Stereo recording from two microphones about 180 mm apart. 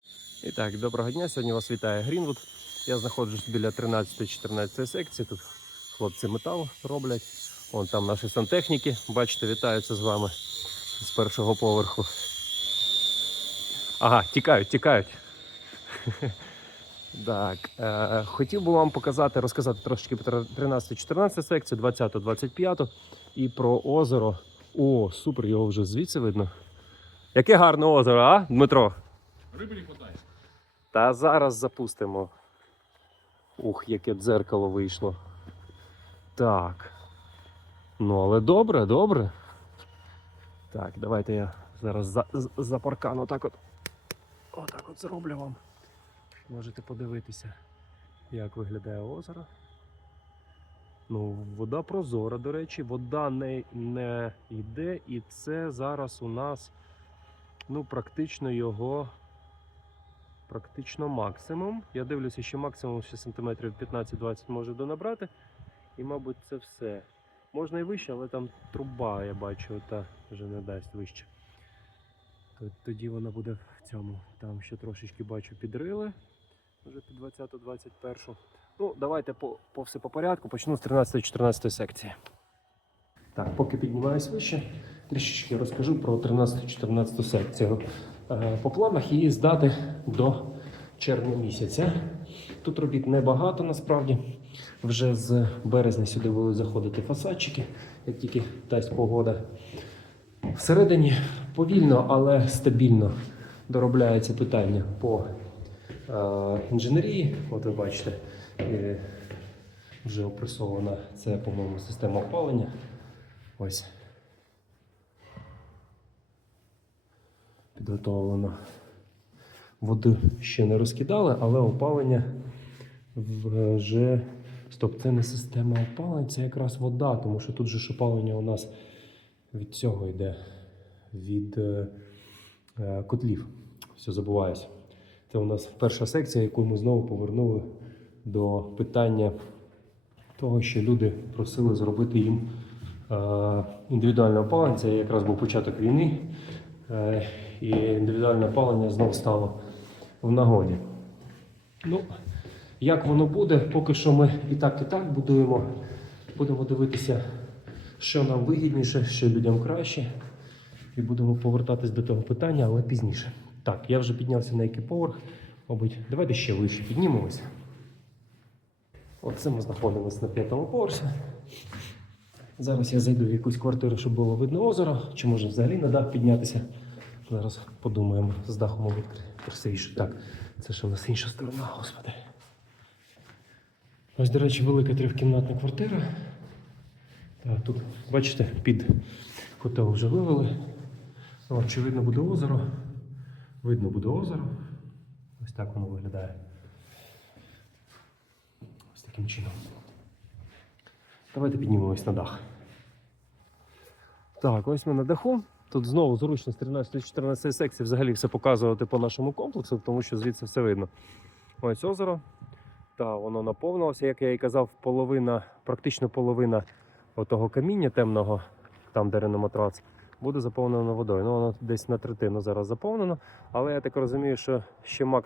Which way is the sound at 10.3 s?
90° right.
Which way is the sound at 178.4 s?
20° left (ahead or behind).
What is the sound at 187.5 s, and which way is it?
A man's voice, 55° left (ahead or behind).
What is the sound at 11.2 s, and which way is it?
Speech, 10° left (ahead or behind).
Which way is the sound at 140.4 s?
40° left (ahead or behind).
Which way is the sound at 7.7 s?
15° left (ahead or behind).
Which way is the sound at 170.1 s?
35° left (ahead or behind).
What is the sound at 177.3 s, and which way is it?
A man's voice, 30° left (ahead or behind).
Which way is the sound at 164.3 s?
10° left (ahead or behind).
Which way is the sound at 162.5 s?
25° left (ahead or behind).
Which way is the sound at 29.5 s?
75° right (ahead or behind).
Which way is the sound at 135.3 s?
35° left (ahead or behind).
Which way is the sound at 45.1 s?
5° right (ahead or behind).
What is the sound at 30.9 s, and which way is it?
Speech, 15° left (ahead or behind).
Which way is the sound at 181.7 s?
25° left (ahead or behind).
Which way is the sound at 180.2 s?
25° left (ahead or behind).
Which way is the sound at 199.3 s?
25° left (ahead or behind).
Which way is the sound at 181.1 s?
5° left (ahead or behind).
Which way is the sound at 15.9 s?
10° left (ahead or behind).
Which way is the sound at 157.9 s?
25° left (ahead or behind).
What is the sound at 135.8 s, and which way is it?
A man's voice, 20° left (ahead or behind).